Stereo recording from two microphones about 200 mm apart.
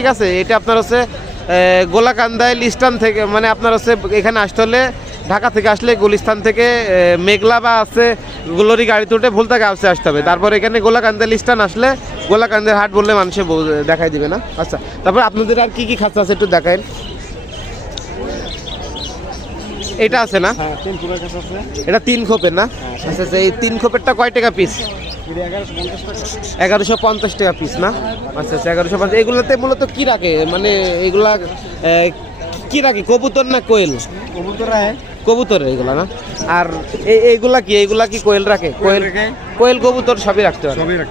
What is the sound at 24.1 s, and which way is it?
A man's voice, centre (ahead or behind).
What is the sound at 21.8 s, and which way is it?
A man's voice, 10° right (ahead or behind).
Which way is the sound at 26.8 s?
25° left (ahead or behind).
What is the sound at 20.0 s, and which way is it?
Speech, centre (ahead or behind).